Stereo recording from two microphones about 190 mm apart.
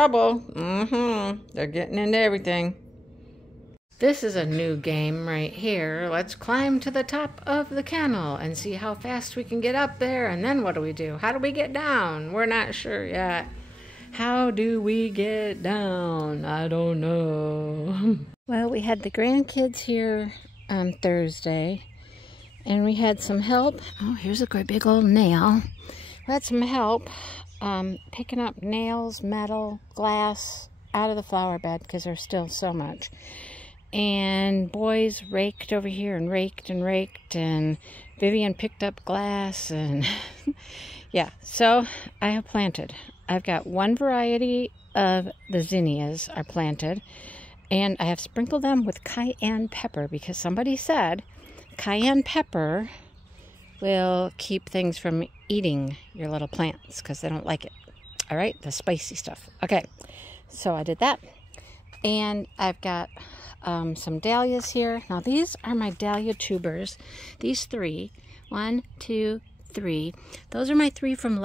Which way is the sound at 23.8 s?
40° left (ahead or behind).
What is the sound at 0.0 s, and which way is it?
Speech, 5° left (ahead or behind).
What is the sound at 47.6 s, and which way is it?
A woman's voice, 5° left (ahead or behind).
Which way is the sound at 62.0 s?
5° left (ahead or behind).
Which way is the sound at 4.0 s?
Centre (ahead or behind).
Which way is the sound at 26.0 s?
20° left (ahead or behind).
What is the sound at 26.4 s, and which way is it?
Speech, 5° left (ahead or behind).